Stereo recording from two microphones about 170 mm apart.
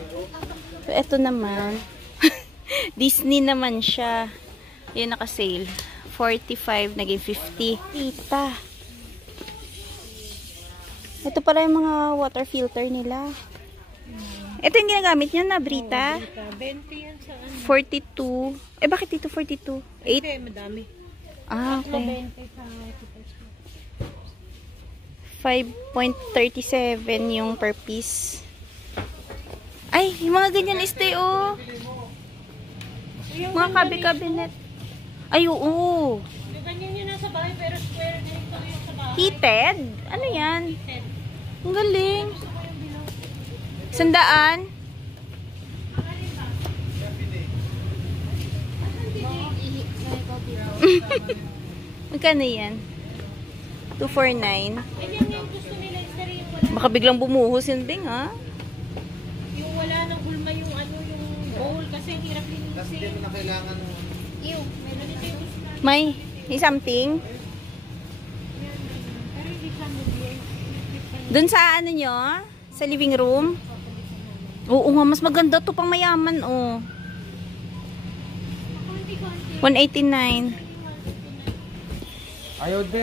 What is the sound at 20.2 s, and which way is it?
Speech, 60° right (ahead or behind).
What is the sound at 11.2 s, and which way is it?
A woman's voice, 20° right (ahead or behind).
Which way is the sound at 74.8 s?
20° left (ahead or behind).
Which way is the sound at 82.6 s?
30° right (ahead or behind).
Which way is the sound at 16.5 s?
55° right (ahead or behind).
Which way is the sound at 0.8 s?
15° right (ahead or behind).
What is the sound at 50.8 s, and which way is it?
A woman's voice, centre (ahead or behind).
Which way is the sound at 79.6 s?
Centre (ahead or behind).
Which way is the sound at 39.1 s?
5° right (ahead or behind).